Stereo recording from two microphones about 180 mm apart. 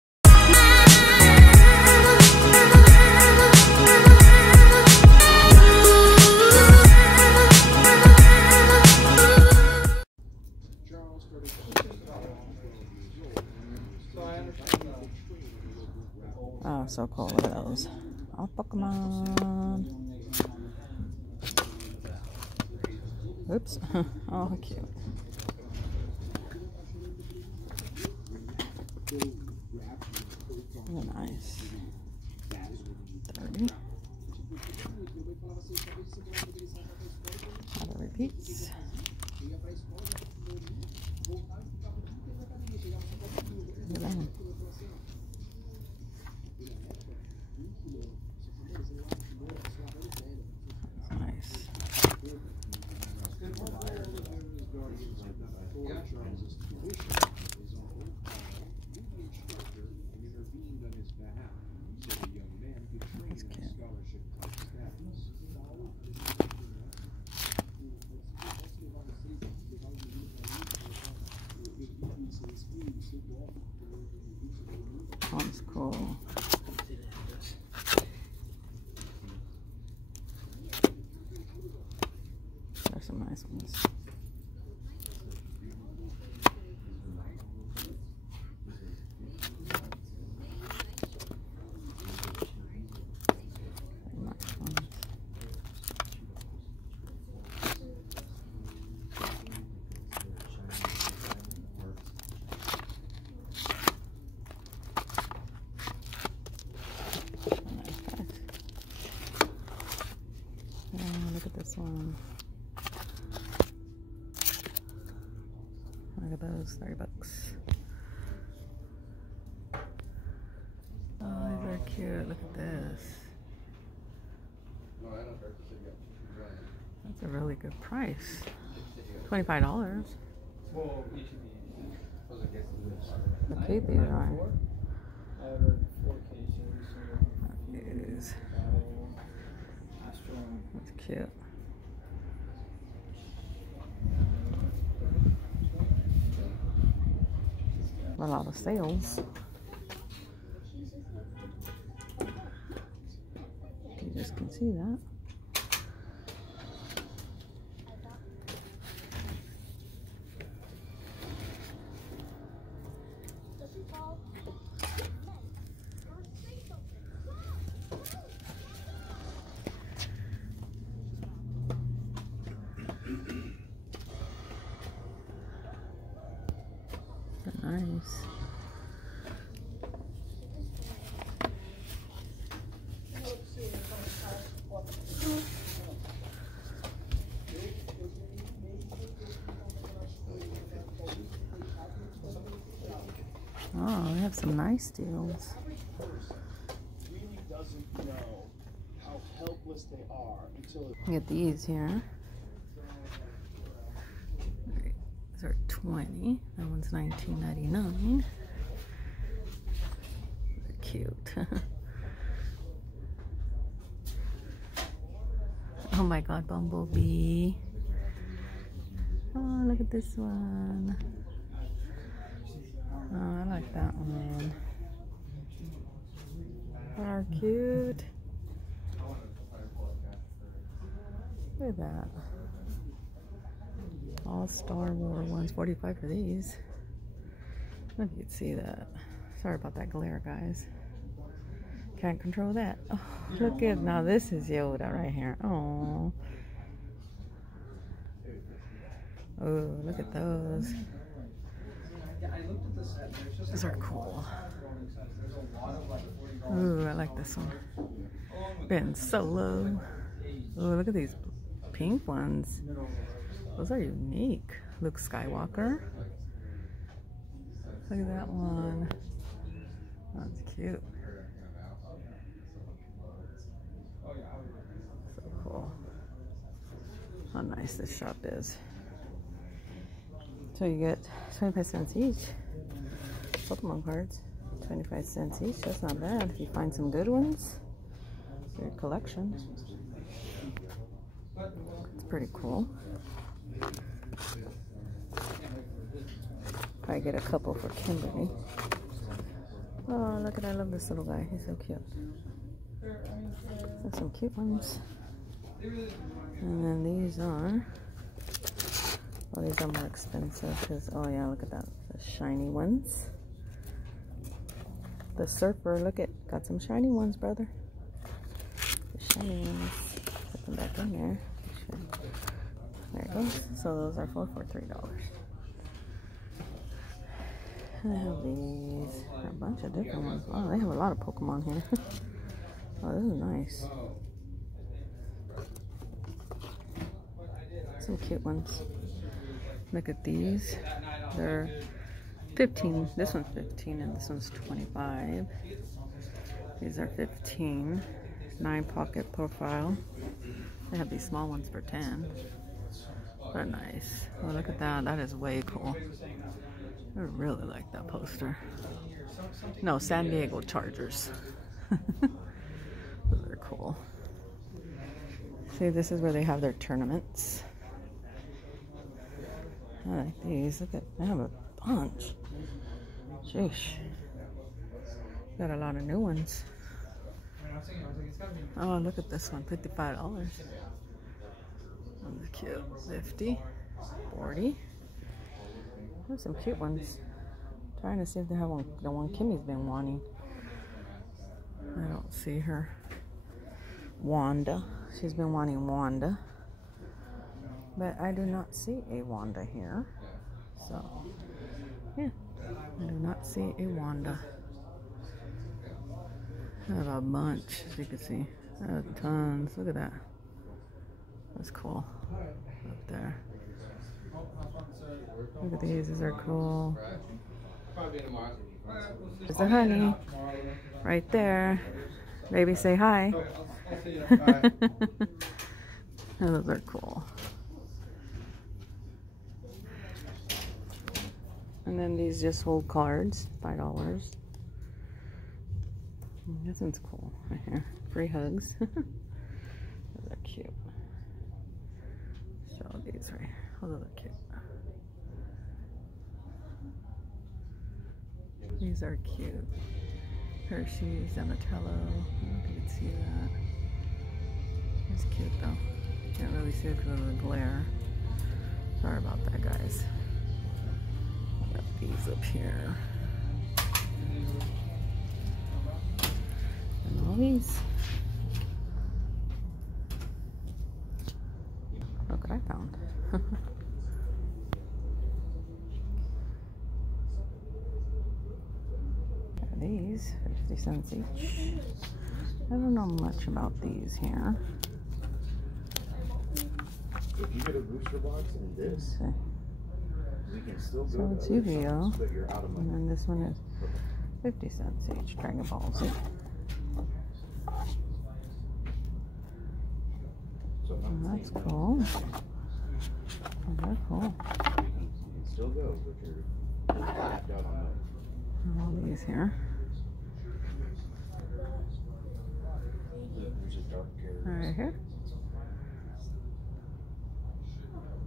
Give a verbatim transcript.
Oh, so cool. Look at those. All Pokemon. Oops. Oh, cute. Oh, nice. thirty. Auto repeats. Look at that. Oh, that's cool. There's some nice ones. This one. Look at those, thirty bucks. Oh, these are cute. Look at this. That's a really good price. Twenty-five dollars. How cute these are. These. That's cute. A lot of sales. You just can see that. Nice. Oh, we have some nice deals. Really doesn't know how helpless they are until get these here. These are twenty. That one's nineteen ninety-nine. They're cute. Oh my god, Bumblebee. Oh, look at this one. Oh, I like that one. How cute. Look at that. All Star Wars ones, forty-five for these. I don't know if you can see that. Sorry about that glare, guys. Can't control that. Oh, look at, now this is Yoda right here. Oh. Oh, look at those. These are cool. Ooh, I like this one. Ben Solo. Oh, look at these pink ones. Those are unique. Luke Skywalker. Look at that one. That's cute. So cool. How nice this shop is. So you get twenty-five cents each. Pokemon cards. twenty-five cents each. That's not bad if you find some good ones for your collection. It's pretty cool. I get a couple for Kimberly. Oh, look at, I love this little guy. He's so cute. There's some cute ones. And then these are, oh, these are more expensive because, oh yeah, look at that. The shiny ones. The surfer, look at, got some shiny ones, brother. The shiny ones. Put them back in there. There it goes. So those are four for three dollars. I have these, a bunch of different ones. Wow, they have a lot of Pokemon here. Oh, this is nice. Some cute ones. Look at these. They're fifteen. This one's fifteen and this one's twenty-five. These are fifteen. Nine pocket profile. They have these small ones for ten. They're nice. Oh, look at that. That is way cool. I really like that poster. No, San Diego Chargers. Those are cool. See, this is where they have their tournaments. I like these. Look at, I have a bunch. Sheesh. Got a lot of new ones. Oh, look at this one, fifty-five dollars. That's cute. fifty, forty. There's some cute ones. I'm trying to see if they have one, the one Kimmy's been wanting. I don't see her. Wanda. She's been wanting Wanda. But I do not see a Wanda here. So, yeah. I do not see a Wanda. I have a bunch, as you can see. I have tons. Look at that. That's cool. Up there. Look at these. These are cool. There's the honey. Right there. Baby, say hi. Those are cool. And then these just hold cards. five dollars. This one's cool right here. Free hugs. Those are cute. Show these right here. Oh, those are cute. These are cute. Hershey's, Donatello. I don't know if you can see that. It's cute though. Can't really see it because of the glare. Sorry about that, guys. Got these up here. And all these. Look what I found. These, fifty cents each. I don't know much about these here. If you get a booster box in this, we can still go so it's Yu-Gi-Oh! And then this one is fifty cents each. Dragon Ball Z. Oh, that's cool. Oh, that's cool. You can still go, but you're tapped out on those. All these here. Right here.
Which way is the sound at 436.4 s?
5° left (ahead or behind).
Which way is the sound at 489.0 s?
15° left (ahead or behind).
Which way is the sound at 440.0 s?
5° left (ahead or behind).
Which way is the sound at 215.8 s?
Centre (ahead or behind).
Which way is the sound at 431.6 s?
5° left (ahead or behind).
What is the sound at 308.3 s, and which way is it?
Scissors, 20° left (ahead or behind).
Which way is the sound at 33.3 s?
5° left (ahead or behind).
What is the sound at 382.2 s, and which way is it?
Speech, 5° left (ahead or behind).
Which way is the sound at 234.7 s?
5° left (ahead or behind).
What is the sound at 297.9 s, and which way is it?
Speech, 10° left (ahead or behind).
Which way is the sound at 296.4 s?
10° left (ahead or behind).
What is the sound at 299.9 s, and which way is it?
Speech, 10° left (ahead or behind).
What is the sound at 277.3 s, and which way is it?
Speech, 25° left (ahead or behind).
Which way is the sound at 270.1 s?
15° left (ahead or behind).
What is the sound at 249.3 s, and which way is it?
Speech, centre (ahead or behind).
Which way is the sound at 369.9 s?
Centre (ahead or behind).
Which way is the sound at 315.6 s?
5° right (ahead or behind).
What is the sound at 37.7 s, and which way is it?
Speech, centre (ahead or behind).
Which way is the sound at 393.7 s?
10° left (ahead or behind).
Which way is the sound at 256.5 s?
Centre (ahead or behind).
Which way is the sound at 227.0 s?
Centre (ahead or behind).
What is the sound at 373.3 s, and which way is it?
A woman's voice, 5° left (ahead or behind).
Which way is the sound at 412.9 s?
Centre (ahead or behind).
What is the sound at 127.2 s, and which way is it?
Speech, 5° left (ahead or behind).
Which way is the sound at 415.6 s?
10° left (ahead or behind).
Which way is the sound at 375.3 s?
Centre (ahead or behind).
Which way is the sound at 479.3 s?
Centre (ahead or behind).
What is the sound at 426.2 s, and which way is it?
Speech, 20° left (ahead or behind).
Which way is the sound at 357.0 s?
Centre (ahead or behind).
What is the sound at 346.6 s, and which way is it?
Speech, 5° left (ahead or behind).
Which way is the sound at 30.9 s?
Centre (ahead or behind).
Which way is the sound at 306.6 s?
Centre (ahead or behind).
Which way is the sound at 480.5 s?
5° left (ahead or behind).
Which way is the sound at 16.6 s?
Centre (ahead or behind).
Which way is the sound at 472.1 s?
5° right (ahead or behind).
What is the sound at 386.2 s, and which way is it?
A woman's voice, 5° left (ahead or behind).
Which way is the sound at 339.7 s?
5° left (ahead or behind).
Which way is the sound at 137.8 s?
Centre (ahead or behind).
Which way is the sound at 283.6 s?
5° left (ahead or behind).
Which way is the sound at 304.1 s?
20° left (ahead or behind).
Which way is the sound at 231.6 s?
5° right (ahead or behind).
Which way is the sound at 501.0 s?
15° left (ahead or behind).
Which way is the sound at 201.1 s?
Centre (ahead or behind).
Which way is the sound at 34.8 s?
20° left (ahead or behind).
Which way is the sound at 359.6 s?
Centre (ahead or behind).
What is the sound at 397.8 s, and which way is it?
A woman's voice, 5° left (ahead or behind).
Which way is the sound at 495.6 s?
10° left (ahead or behind).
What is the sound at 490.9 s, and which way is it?
Speech, 15° left (ahead or behind).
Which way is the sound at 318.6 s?
10° left (ahead or behind).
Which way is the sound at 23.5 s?
Centre (ahead or behind).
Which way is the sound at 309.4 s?
15° left (ahead or behind).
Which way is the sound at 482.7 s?
Centre (ahead or behind).